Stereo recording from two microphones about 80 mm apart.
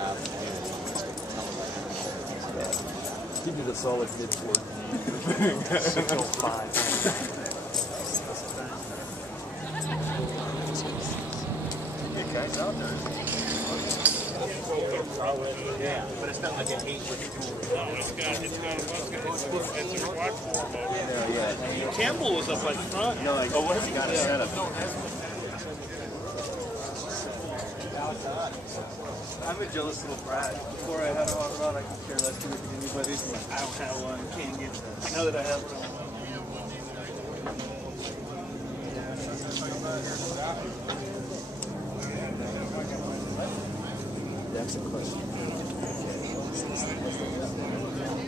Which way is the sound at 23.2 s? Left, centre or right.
Left.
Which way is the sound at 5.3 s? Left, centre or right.
Left.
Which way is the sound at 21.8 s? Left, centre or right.
Centre.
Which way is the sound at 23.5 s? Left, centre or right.
Left.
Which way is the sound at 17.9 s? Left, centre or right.
Right.